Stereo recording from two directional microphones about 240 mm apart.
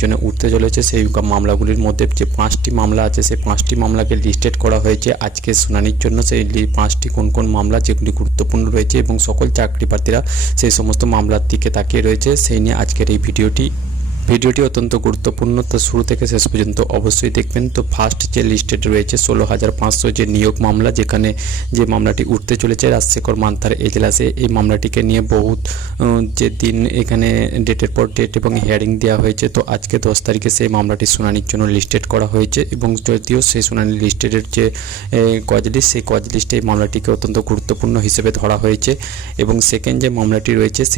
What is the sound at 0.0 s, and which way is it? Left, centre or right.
Speech, right.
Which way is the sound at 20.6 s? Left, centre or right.
Right.